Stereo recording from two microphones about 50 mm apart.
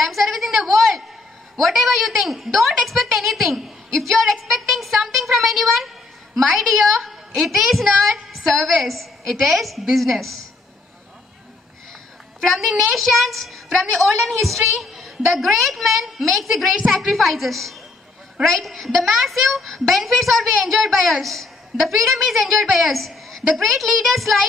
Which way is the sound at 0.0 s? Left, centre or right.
Centre.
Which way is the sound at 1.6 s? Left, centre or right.
Centre.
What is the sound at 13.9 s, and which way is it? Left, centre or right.
A woman's voice, centre.